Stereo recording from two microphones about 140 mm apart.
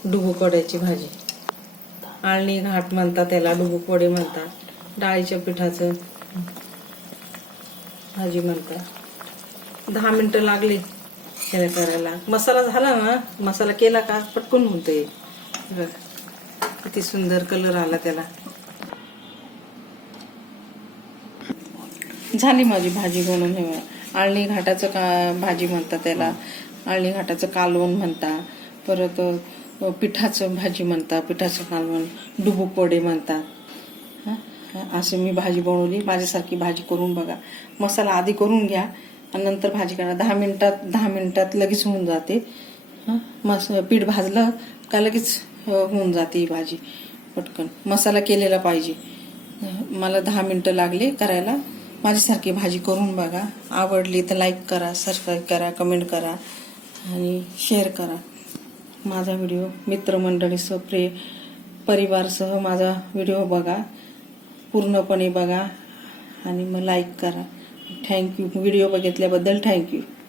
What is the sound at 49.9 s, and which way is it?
A woman's voice, 65° right (ahead or behind).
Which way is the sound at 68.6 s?
60° right (ahead or behind).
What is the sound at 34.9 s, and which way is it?
Speech, 75° right (ahead or behind).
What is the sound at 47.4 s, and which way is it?
A woman's voice, 60° right (ahead or behind).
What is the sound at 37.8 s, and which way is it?
A woman's voice, 65° right (ahead or behind).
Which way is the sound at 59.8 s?
60° right (ahead or behind).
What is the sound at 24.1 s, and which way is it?
A woman's voice, 60° right (ahead or behind).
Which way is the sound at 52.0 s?
75° right (ahead or behind).